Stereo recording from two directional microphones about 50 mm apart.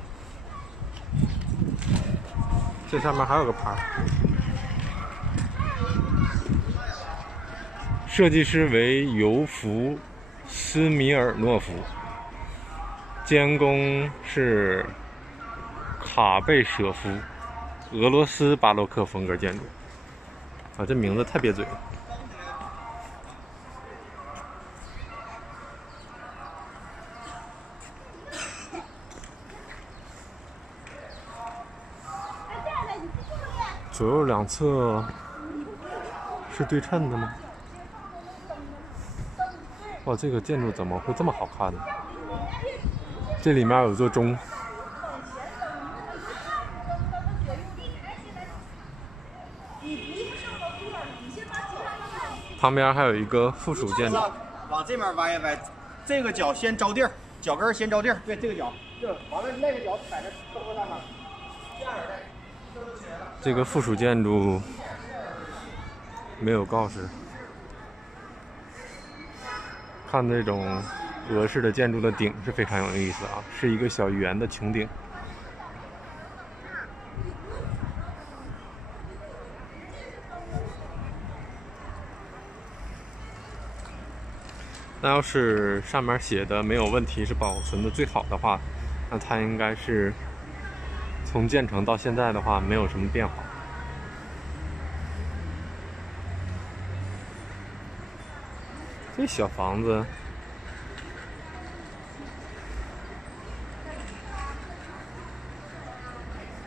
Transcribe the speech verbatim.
这上面还有个牌。设计师为尤弗斯米尔诺夫，监工是卡贝舍夫，俄罗斯巴洛克风格建筑。啊，这名字太憋嘴了。左右两侧是对称的吗？哇，这个建筑怎么会这么好看呢？这里面有座钟。旁边还有一个附属建筑。往这面歪一歪，这个脚先着地儿，脚跟先着地儿。对，这个脚，这完了那个脚摆在车上面。这样的。这个附属建筑没有告示。看这种俄式的建筑的顶是非常有意思啊，是一个小圆的穹顶。那要是上面写的没有问题，是保存的最好的话，那它应该是从建成到现在的话没有什么变化。这小房子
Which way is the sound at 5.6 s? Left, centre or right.
Centre.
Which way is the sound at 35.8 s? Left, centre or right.
Centre.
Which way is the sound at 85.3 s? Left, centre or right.
Centre.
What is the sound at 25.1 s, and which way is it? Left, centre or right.
Music, centre.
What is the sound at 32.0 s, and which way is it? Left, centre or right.
Children playing, centre.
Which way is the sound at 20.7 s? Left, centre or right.
Centre.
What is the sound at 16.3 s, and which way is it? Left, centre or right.
Speech, left.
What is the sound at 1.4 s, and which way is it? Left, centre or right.
Horse, right.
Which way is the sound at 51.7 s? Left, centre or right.
Centre.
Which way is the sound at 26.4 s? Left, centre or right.
Centre.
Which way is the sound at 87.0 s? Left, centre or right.
Centre.